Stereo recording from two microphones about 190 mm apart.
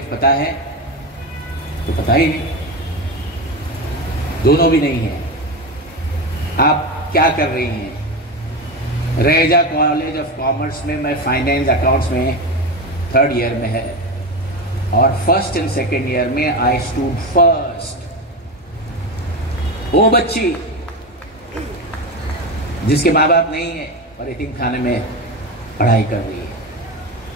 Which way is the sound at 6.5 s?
50° left (ahead or behind).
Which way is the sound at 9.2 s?
50° left (ahead or behind).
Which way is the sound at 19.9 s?
55° left (ahead or behind).